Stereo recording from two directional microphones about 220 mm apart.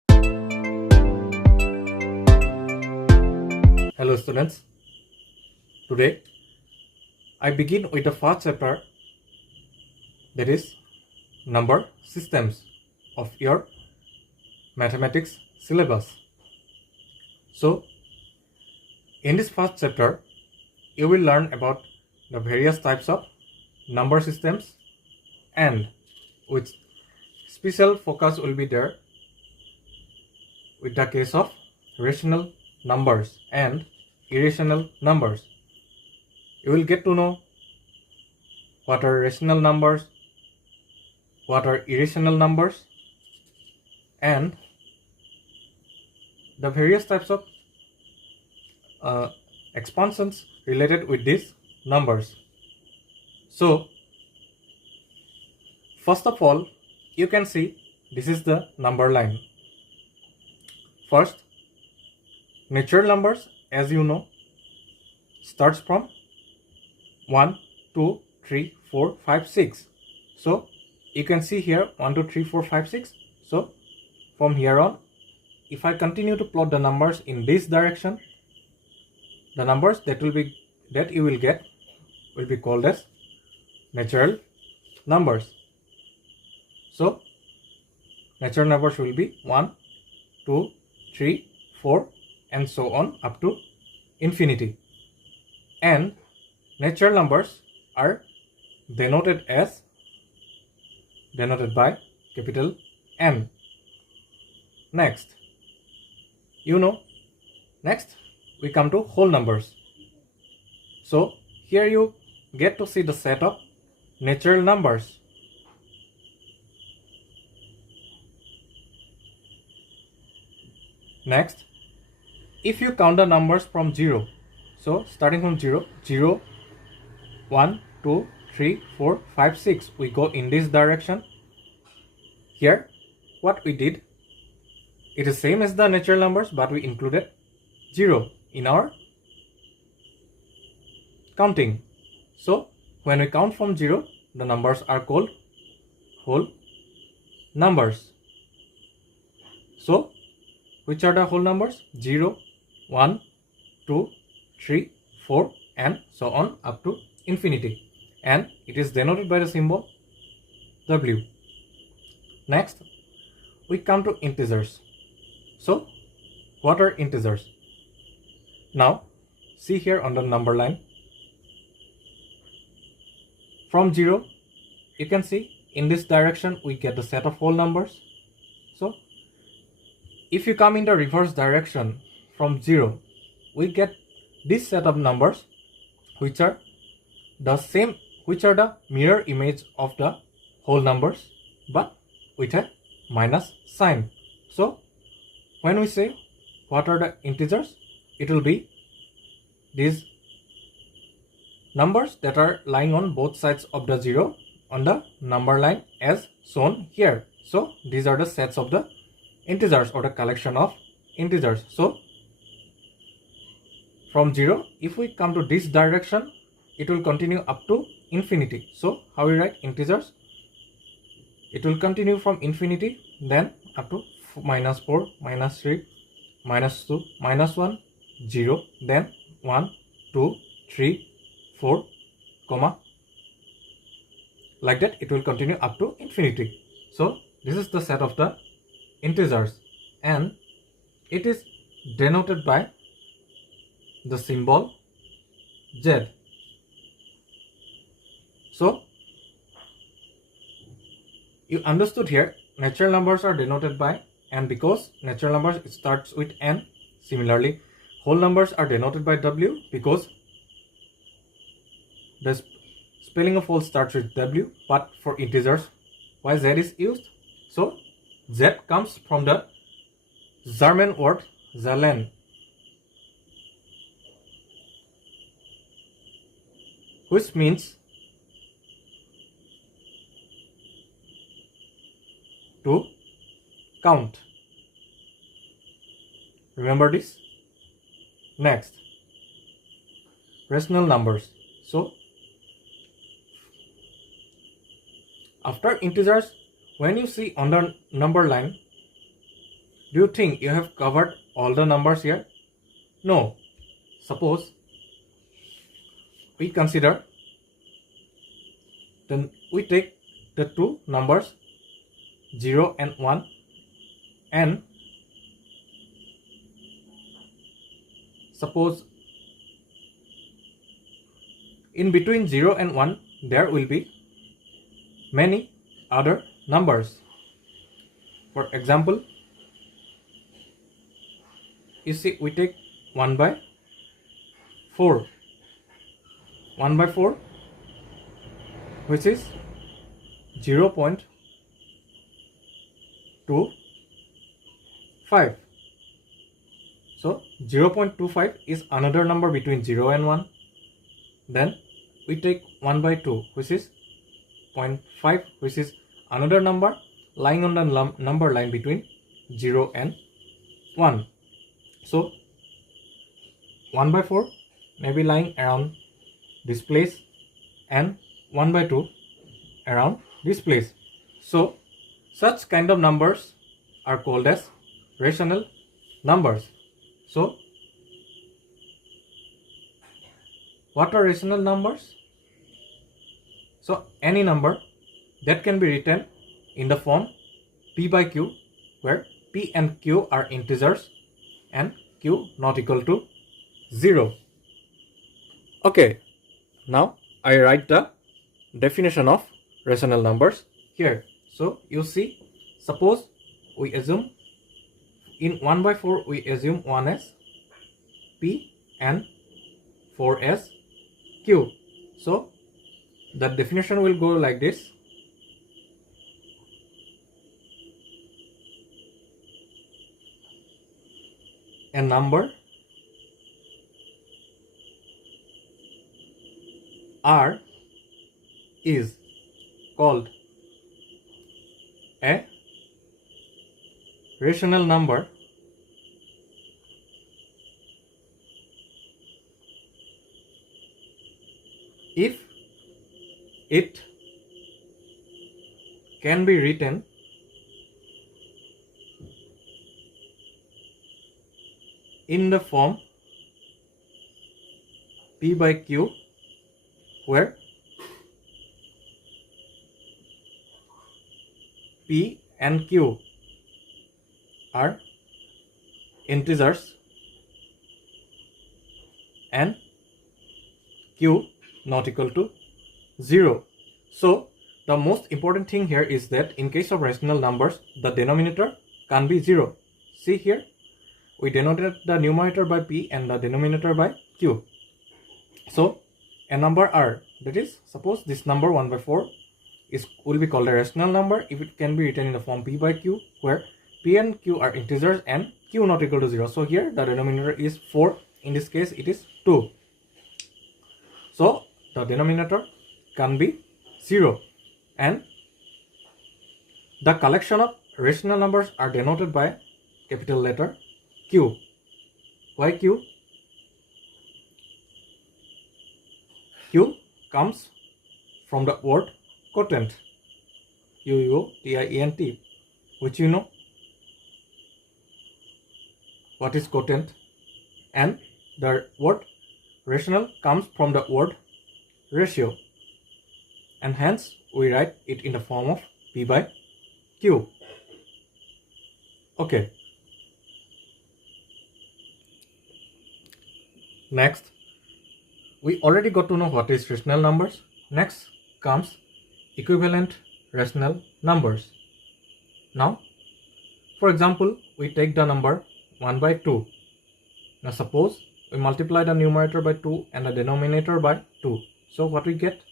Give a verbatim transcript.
Hello students, today I begin with the first chapter, that is number systems of your mathematics syllabus. So in this first chapter you will learn about the various types of number systems, and with special focus will be there with the case of rational numbers and irrational numbers. You will get to know what are rational numbers, what are irrational numbers, and the various types of uh, expansions related with these numbers. So first of all, you can see this is the number line. First, natural numbers, as you know, starts from one, two, three, four, five, six. So you can see here one, two, three, four, five, six. So from here on, if I continue to plot the numbers in this direction, the numbers that will be that you will get will be called as natural numbers. So natural numbers will be one, two, three, four, and so on up to infinity. And natural numbers are denoted as denoted by capital N. Next, you know, next we come to whole numbers. So here you get to see the set of natural numbers. Next, if you count the numbers from zero, so starting from zero, zero, one, two, three, four, five, six, we go in this direction. Here, what we did, it is same as the natural numbers, but we included zero in our counting. So when we count from zero, the numbers are called whole numbers. So which are the whole numbers? zero, one, two, three, four, and so on up to infinity. And it is denoted by the symbol W. Next, we come to integers. So what are integers? Now see here on the number line. From zero, you can see in this direction we get the set of whole numbers. So if you come in the reverse direction from zero, we get this set of numbers which are the same, which are the mirror image of the whole numbers but with a minus sign. So when we say what are the integers, it will be these numbers that are lying on both sides of the zero on the number line as shown here. So these are the sets of the integers or the collection of integers. So from zero, if we come to this direction, it will continue up to infinity. So how we write integers? It will continue from infinity, then up to minus four, minus three, minus two, minus one, zero, then one, two, three, four, comma, like that it will continue up to infinity. So this is the set of the integers, and it is denoted by the symbol Z. So you understood here, natural numbers are denoted by N because natural numbers it starts with N. Similarly, whole numbers are denoted by W because the sp spelling of whole starts with W, but for integers, why Z is used? So Z comes from the German word Zahlen. Which means to count. Remember this? Next, rational numbers. So, after integers, when you see on the number line, do you think you have covered all the numbers here? No. Suppose we consider, then we take the two numbers zero and one, and suppose in between zero and one there will be many other numbers. For example, you see, we take one by four. one by four, which is zero point two five. So zero point two five is another number between zero and one. Then we take one by two, which is zero point five, which is another number lying on the number line between zero and one. So one by four may be lying around this place and one by two around this place. So such kind of numbers are called as rational numbers. So what are rational numbers? So any number that can be written in the form p by q, where p and q are integers and q not equal to zero. Okay, now I write the definition of rational numbers here. So you see, suppose we assume in one by four we assume one as p and four as q. So the definition will go like this. A number R is called a rational number if it can be written in the form p by q, where p and q are integers and q not equal to zero. So the most important thing here is that in case of rational numbers, the denominator can't be zero. See here, we denoted the numerator by p and the denominator by q. So a number R, that is, suppose this number one by four is will be called a rational number if it can be written in the form p by q, where p and q are integers and q not equal to zero. So here the denominator is four, in this case it is two. So the denominator can be zero, and the collection of rational numbers are denoted by capital letter Q. Why Q? Q comes from the word quotient, Q U O T I E N T, which you know what is quotient, and the word rational comes from the word ratio, and hence we write it in the form of P by Q. Okay. Next, we already got to know what is rational numbers. Next comes equivalent rational numbers. Now, for example, we take the number one by two. Now suppose we multiply the numerator by two and the denominator by two. So what we get?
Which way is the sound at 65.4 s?
35° left (ahead or behind).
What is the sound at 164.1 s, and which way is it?
Speech, 35° left (ahead or behind).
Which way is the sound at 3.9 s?
40° left (ahead or behind).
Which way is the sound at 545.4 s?
40° left (ahead or behind).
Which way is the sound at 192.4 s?
35° left (ahead or behind).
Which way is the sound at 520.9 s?
35° left (ahead or behind).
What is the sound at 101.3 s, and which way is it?
Speech, 35° left (ahead or behind).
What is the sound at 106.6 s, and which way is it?
Speech, 40° left (ahead or behind).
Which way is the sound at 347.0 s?
35° left (ahead or behind).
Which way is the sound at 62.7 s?
35° left (ahead or behind).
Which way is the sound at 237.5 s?
40° left (ahead or behind).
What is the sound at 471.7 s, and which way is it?
Speech, 35° left (ahead or behind).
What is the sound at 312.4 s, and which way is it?
Speech, 35° left (ahead or behind).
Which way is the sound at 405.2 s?
35° left (ahead or behind).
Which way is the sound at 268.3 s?
40° left (ahead or behind).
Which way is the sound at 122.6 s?
35° left (ahead or behind).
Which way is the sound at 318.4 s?
35° left (ahead or behind).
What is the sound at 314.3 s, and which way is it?
Speech, 35° left (ahead or behind).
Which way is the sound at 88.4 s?
40° left (ahead or behind).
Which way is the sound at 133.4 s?
35° left (ahead or behind).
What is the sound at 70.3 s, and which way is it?
Cricket, 40° left (ahead or behind).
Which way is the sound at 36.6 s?
35° left (ahead or behind).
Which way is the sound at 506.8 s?
35° left (ahead or behind).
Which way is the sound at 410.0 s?
35° left (ahead or behind).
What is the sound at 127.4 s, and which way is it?
Speech, 35° left (ahead or behind).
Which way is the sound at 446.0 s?
35° left (ahead or behind).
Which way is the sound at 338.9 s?
35° left (ahead or behind).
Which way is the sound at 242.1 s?
40° left (ahead or behind).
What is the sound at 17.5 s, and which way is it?
Speech, 35° left (ahead or behind).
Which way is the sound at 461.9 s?
35° left (ahead or behind).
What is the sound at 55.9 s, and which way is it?
Speech, 35° left (ahead or behind).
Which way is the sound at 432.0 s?
35° left (ahead or behind).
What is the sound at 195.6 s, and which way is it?
Speech, 35° left (ahead or behind).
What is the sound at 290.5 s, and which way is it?
Speech, 35° left (ahead or behind).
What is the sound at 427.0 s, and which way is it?
Speech, 35° left (ahead or behind).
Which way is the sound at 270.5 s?
40° left (ahead or behind).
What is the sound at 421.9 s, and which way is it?
Speech, 35° left (ahead or behind).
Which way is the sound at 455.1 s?
35° left (ahead or behind).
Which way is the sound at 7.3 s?
35° left (ahead or behind).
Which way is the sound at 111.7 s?
35° left (ahead or behind).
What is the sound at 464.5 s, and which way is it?
Speech, 35° left (ahead or behind).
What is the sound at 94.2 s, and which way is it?
Speech, 40° left (ahead or behind).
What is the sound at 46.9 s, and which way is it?
Speech, 40° left (ahead or behind).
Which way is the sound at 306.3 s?
35° left (ahead or behind).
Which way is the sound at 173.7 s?
35° left (ahead or behind).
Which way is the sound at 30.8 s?
40° left (ahead or behind).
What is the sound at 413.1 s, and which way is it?
Speech, 40° left (ahead or behind).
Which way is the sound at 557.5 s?
35° left (ahead or behind).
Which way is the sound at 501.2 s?
35° left (ahead or behind).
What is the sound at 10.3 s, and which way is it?
Speech, 40° left (ahead or behind).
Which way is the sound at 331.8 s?
40° left (ahead or behind).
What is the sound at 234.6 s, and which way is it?
Speech, 35° left (ahead or behind).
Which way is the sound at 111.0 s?
35° left (ahead or behind).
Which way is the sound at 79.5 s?
35° left (ahead or behind).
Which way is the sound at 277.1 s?
35° left (ahead or behind).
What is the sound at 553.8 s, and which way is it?
Speech, 40° left (ahead or behind).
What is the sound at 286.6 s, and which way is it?
Speech, 35° left (ahead or behind).